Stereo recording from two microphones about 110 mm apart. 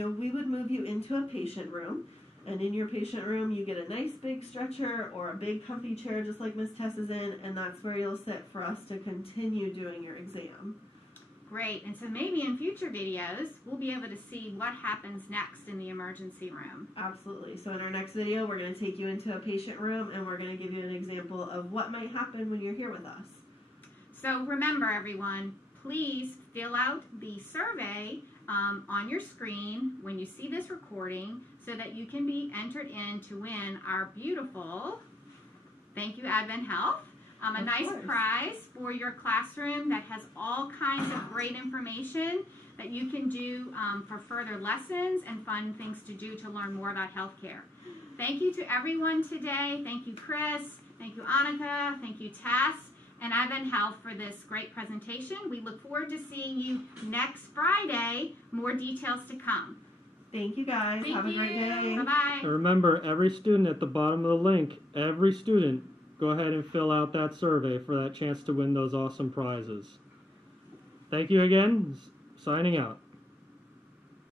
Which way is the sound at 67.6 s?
45° right (ahead or behind).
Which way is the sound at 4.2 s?
60° left (ahead or behind).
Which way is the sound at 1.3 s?
65° left (ahead or behind).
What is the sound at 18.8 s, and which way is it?
A woman's voice, 55° left (ahead or behind).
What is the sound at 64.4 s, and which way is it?
Speech, 50° right (ahead or behind).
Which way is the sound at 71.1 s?
50° right (ahead or behind).